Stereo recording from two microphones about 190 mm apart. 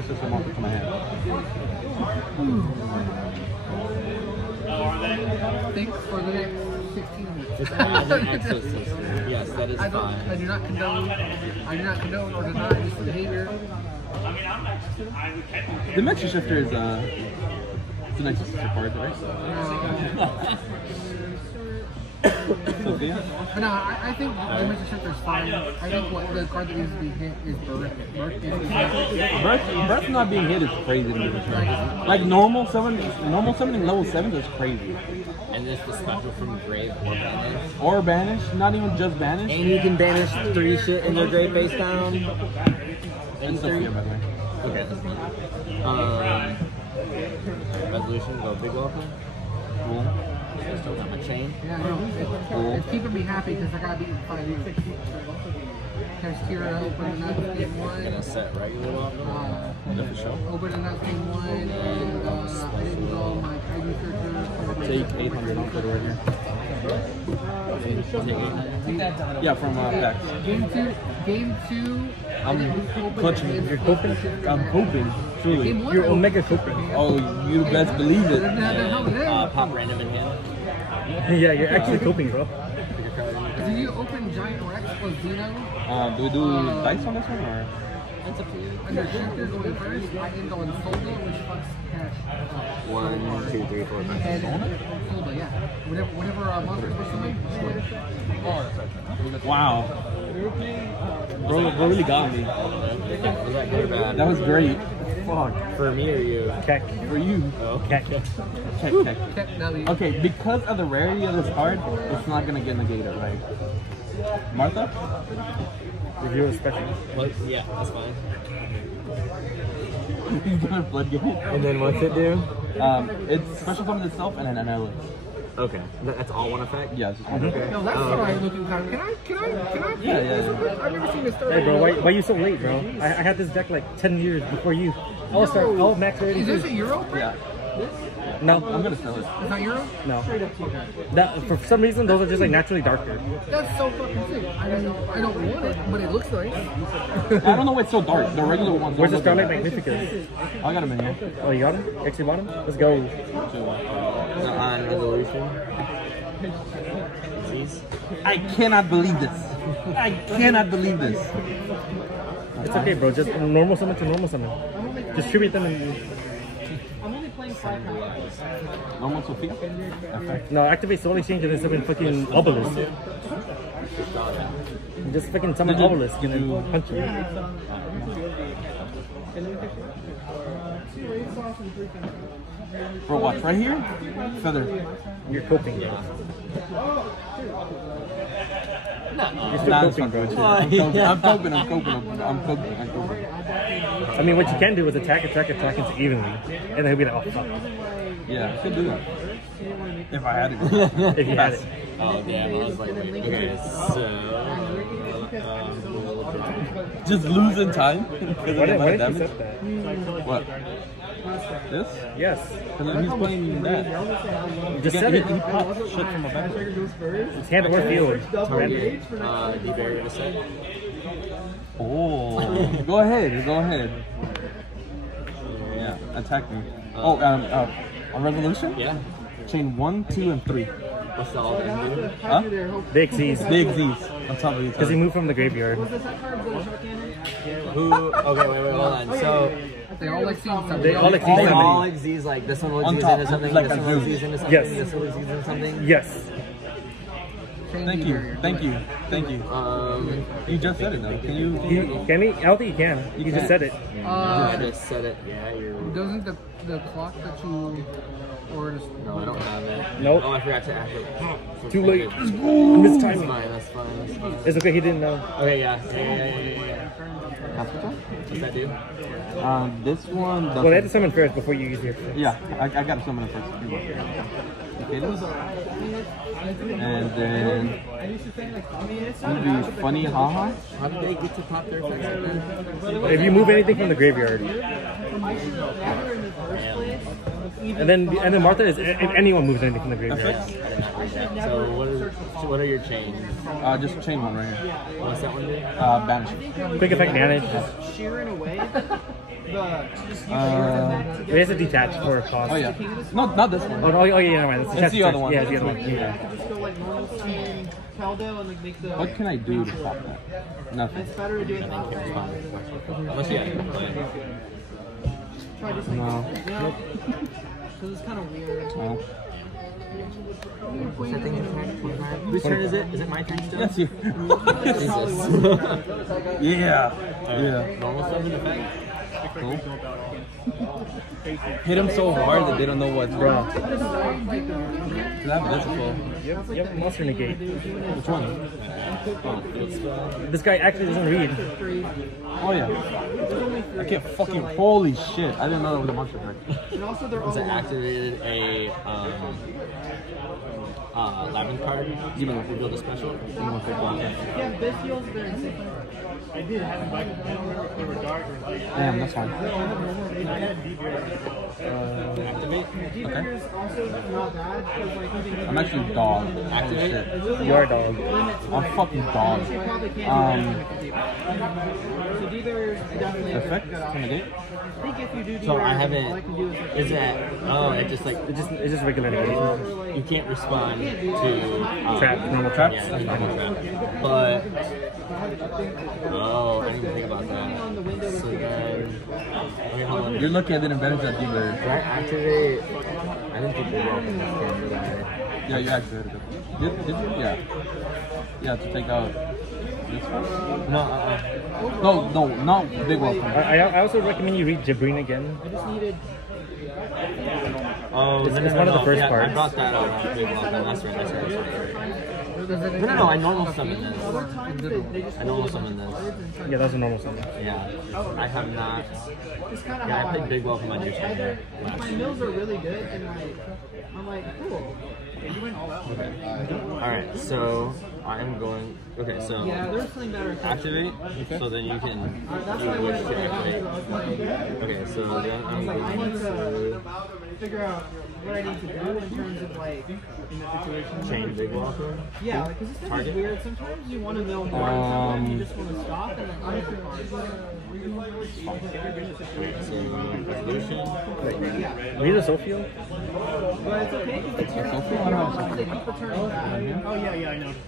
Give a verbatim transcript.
Just come off my head. Thanks for the next fifteen minutes. It's as an exorcism. Yes, that is I fine. I do not condone. I do not condone or deny this behavior. The Metro Shifter is uh, it's an exorcism part, right? Sophia? No, I, I think the Metro Shifter is fine. I think what the card that needs to be hit is Birth. Birth, Birth, Birth not being hit is crazy to me. Like normal summoning, normal summoning level seven is crazy. And this the special from Grave or Banish? Or Banish, not even just Banish. And you can banish three shit in their grave face down. And Sophia, by the way. Okay. Um, resolution, go big welcome. Cool. Still got my chain. Yeah, no, it's, cool. It's keeping me happy because I got beat in five years. There's Tira opening up game one. Gonna set regular one. Uh, opening up game one, and uh, I didn't go my Kaiju Searcher. Take eight hundred on Twitter right here. Yeah, from uh, Pax. Game two. Game two. I'm clutching. You're hoping. I'm hoping. Truly. You're Omega hoping. Oh, you best believe it. Uh, pop random in hand. Yeah, you're actually coping, bro. Do you open Giant Rex or Xeno? Uh, do we do uh, dice on this one, or? It's up to you. Under Shifter going first, I end on Solda, which fucks cash. One, two, three, four, five, six. Solda, yeah. Whatever, whatever uh, monsters were summoned. Wow. Bro, bro really got me. That was great. Fuck. For me or you? Keck. For you. Oh, Keck. Keck, Keck. Okay, because of the rarity of this card, it's not gonna get negated, right? Martha? Review a special. What? Yeah, that's fine. He's gonna floodgate. And then what's it do? Um, it's special summon itself and an analyst. Okay, that's all one effect? Yeah, it's just one effect. No, that's um, alright looking card. Can I, can I, can I? Yeah, yeah, yeah. I've never seen this start. Hey bro, why, why are you so late, bro? I, I had this deck like ten years before you. I'll start, I'll max ready. Is this a Euro? Yeah. This? No. I'm gonna sell it. It's not Euro? No. That, for some reason, those are just like naturally darker. That's so fucking sick. I don't know. I don't want it, but it looks nice. I don't know why it's so dark. The regular ones. Where's the Scarlet Magnificus? I got him in here. Oh, you got him? Actually bought him? Let's go. On resolution. I cannot believe this. I cannot believe this. It's okay, bro. Just normal summon to normal summon. Distribute them and. I'm only playing five cards. Normal Sophia? Effect. No, activate Soul Exchange and then summon fucking Obelisk. Just fucking summon you, Obelisk and then you, punch it. For what? Right here? Feather. You're coping, bro. No, you're still nah, coping, bro. Oh, I'm, yeah. I'm coping, I'm coping, I'm coping, I'm coping, I'm coping. I mean, what you can do is attack, attack, attack into evenly. And then he'll be like, oh, fuck. Yeah, I could do that. If I had it. If you had it. Oh, damn, I was like, okay, so... Um, just losing time? Because of the damage? What? This? Yes. Because then he's playing that. You just said it. He popped shit from a back. It's hand or field. Target. Uh, debury in a set. Oh. Go ahead. Go ahead. Yeah. Attack me. Oh, um, uh, on resolution? Yeah. Chain one, two, and three. What's the all that do? Huh? Big Z's. Big Z's. On top of each other. Because he moved from the graveyard. Who? Okay, wait, wait, hold on. So. They all like Z's something. They all like Z's something. They all like Z's, like this one looks Z's into something, like this one looks Z's into something, yes. This one looks Z's into something? Yes. Thank you, thank you, thank you. Um, you just said it though. Can you? Can, you, can he? I don't think you can. You, you just said it. Uh, you just said it. Yeah, you're. Doesn't the the clock that you or just? No, I don't have it. Nope. Oh, I forgot to add it. Too late. Let's go. Missed timing. That's fine. That's fine. That's fine. It's okay. He didn't know. Okay. Yeah. Yeah. Yeah. Yeah. Yeah. yeah. What's that do? Um, this one. Well, they have to summon first before you use your. First. Yeah, I, I got to summon it first. Okay, this. And then it's gonna be funny haha. How did they get to top their first? If you move anything from the graveyard. And then and then Martha is if anyone moves anything from the graveyard. So what are so what are your chains? Uh, just chain one right here. What's that one do? Uh, banish. Quick effect manage. Shearing away. Uh, it has to detach for a cost. Oh yeah. No, not this one. Oh, no, oh yeah, yeah, no, it's, it's the other one. Yeah, it's the other one. Yeah. What can I do to stop that? Nothing. It's better to do it unless you have a plan. No. Nope. Because it's kind of weird. No. Whose turn is it? Is it my turn still? Yes, you. Yeah. Yeah. Normal summon effect. Cool. Hit them so hard that they don't know what's wrong. Yep, yep, monster negate. Which one? Oh, this guy actually doesn't read. Oh yeah. I can't fucking. Holy shit! I didn't know that was a monster card. And also, they're all activated a um, uh, labyrinth card. Even if we build a special. Yeah, this feels very insane. I did have it, but I don't remember if they were dark or light. Damn, that's fine. Uh, activate. Okay. I'm actually dog. Activate. You're a dog. I'm fucking dog. Um. Effect. Intimidate. So I haven't. Is that? Oh, it just like it just it's just regular negation. You can't respond to um, trap normal traps. Yeah, normal trap. But. Oh, I didn't even think about that. So then, okay, hold on. You're looking at the advantage of D-Bird. Did I activate? I didn't think they were open this turn, did I? Yeah, you activated it. Did, did you? Yeah. Yeah, to take out this one? No, uh-uh. No, no, not big welcome. I, I also recommend you read Jabrin again. I just needed... Oh, it's, no, it's no, one no, of the first yeah, parts. I brought that up. Big welcome. That's right, that's right, that's right. No, no, no, I normal summon this. I normal summon this. Yeah, that's a normal summon. Yeah. I have not. Yeah, I played Big Well for my new summon. My mills are really good, and like, I'm like, cool. Okay. Alright, so I'm going. Okay, so activate. Okay. So then you can. That's why I wanted to activate. Okay, so then I'm going to figure out what I need to do in terms of like in the situation. Chain Big Walker? Yeah, like, because this thing is weird. Sometimes you want to know more, um, sometimes you just want to stop and then honestly. So, resolution. Yeah. Read a Sophia? But it's okay because it's your turn. Oh, yeah, yeah, I know.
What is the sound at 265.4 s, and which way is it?
Speech, 25° right (ahead or behind).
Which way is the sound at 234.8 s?
60° left (ahead or behind).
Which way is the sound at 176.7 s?
55° left (ahead or behind).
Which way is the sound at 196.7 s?
50° left (ahead or behind).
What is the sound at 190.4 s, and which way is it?
A man's voice, 25° right (ahead or behind).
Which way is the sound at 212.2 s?
55° left (ahead or behind).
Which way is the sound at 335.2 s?
30° left (ahead or behind).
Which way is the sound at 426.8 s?
20° right (ahead or behind).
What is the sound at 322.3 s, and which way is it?
Speech, 20° right (ahead or behind).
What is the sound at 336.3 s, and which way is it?
Speech, 50° left (ahead or behind).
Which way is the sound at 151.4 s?
50° left (ahead or behind).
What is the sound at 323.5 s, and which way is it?
A man's voice, 30° left (ahead or behind).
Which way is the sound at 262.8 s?
60° left (ahead or behind).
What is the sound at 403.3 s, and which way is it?
Speech, 50° left (ahead or behind).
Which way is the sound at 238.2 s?
25° right (ahead or behind).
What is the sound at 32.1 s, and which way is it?
Speech, 30° left (ahead or behind).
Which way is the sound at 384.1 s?
25° right (ahead or behind).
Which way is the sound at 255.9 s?
5° right (ahead or behind).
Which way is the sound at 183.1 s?
30° left (ahead or behind).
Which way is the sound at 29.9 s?
30° left (ahead or behind).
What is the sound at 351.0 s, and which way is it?
Speech, 25° right (ahead or behind).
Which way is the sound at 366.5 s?
25° right (ahead or behind).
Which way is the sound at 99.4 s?
30° left (ahead or behind).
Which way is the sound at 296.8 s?
55° left (ahead or behind).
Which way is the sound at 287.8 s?
50° left (ahead or behind).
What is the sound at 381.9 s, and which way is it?
Speech, 50° left (ahead or behind).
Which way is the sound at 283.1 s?
55° left (ahead or behind).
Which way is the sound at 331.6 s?
35° left (ahead or behind).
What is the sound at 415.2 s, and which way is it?
Speech, 25° right (ahead or behind).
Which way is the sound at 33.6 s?
30° left (ahead or behind).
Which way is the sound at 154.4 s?
20° right (ahead or behind).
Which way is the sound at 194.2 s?
55° left (ahead or behind).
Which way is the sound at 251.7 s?
50° left (ahead or behind).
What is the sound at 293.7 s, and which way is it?
Speech, 30° left (ahead or behind).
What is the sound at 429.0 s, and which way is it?
Speech, 25° right (ahead or behind).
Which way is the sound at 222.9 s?
30° left (ahead or behind).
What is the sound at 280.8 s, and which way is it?
Speech, 25° right (ahead or behind).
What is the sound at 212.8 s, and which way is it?
Speech, 35° left (ahead or behind).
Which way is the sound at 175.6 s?
30° left (ahead or behind).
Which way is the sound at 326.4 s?
30° left (ahead or behind).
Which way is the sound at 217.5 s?
50° left (ahead or behind).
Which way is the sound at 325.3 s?
25° right (ahead or behind).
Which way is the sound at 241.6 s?
15° right (ahead or behind).